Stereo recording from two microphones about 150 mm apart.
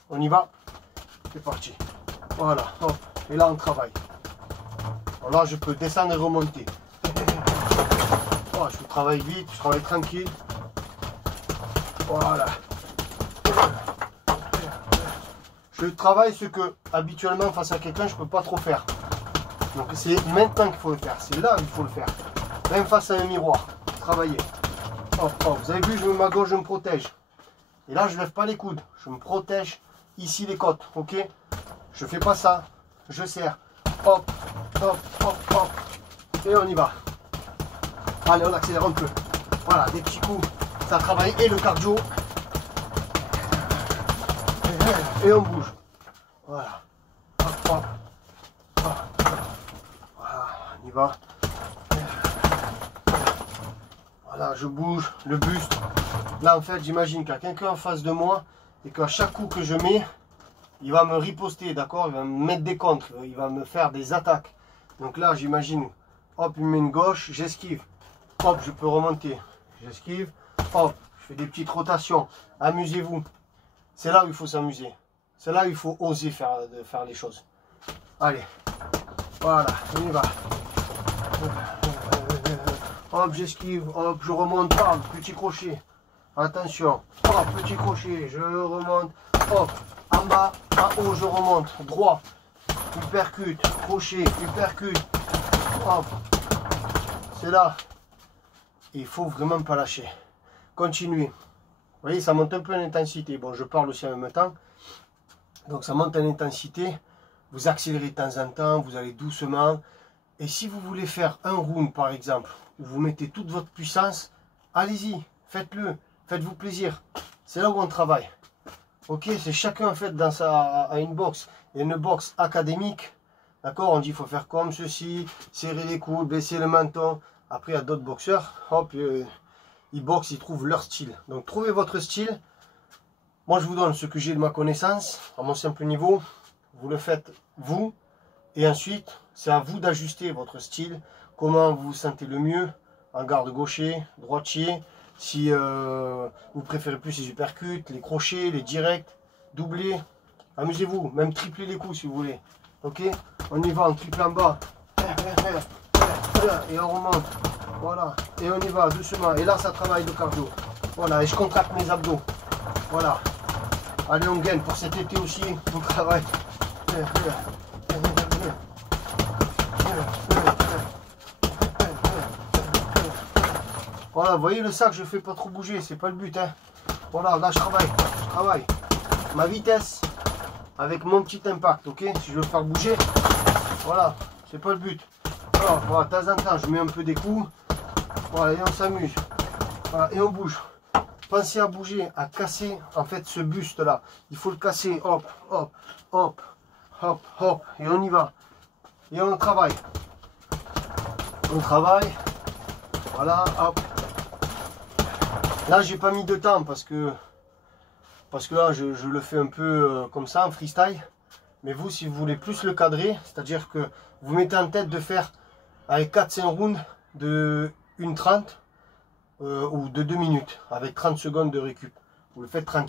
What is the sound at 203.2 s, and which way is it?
Speech, 25° right (ahead or behind).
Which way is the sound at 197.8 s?
25° right (ahead or behind).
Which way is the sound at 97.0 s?
25° right (ahead or behind).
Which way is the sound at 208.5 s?
30° right (ahead or behind).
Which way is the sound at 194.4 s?
25° right (ahead or behind).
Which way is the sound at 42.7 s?
25° right (ahead or behind).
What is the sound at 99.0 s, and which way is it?
Speech, 20° right (ahead or behind).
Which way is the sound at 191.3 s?
30° right (ahead or behind).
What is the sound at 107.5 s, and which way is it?
Speech, 25° right (ahead or behind).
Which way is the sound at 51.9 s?
25° right (ahead or behind).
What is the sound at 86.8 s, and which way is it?
Speech, 25° right (ahead or behind).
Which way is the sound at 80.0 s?
25° right (ahead or behind).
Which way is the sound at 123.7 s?
35° right (ahead or behind).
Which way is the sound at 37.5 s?
25° right (ahead or behind).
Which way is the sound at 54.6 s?
25° right (ahead or behind).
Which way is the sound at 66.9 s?
25° right (ahead or behind).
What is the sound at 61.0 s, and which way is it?
Speech, 20° right (ahead or behind).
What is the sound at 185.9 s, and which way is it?
Speech, 25° right (ahead or behind).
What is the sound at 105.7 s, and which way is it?
Speech, 25° right (ahead or behind).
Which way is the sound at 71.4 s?
25° right (ahead or behind).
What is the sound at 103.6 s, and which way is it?
Speech, 35° right (ahead or behind).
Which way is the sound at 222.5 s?
30° right (ahead or behind).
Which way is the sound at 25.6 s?
25° right (ahead or behind).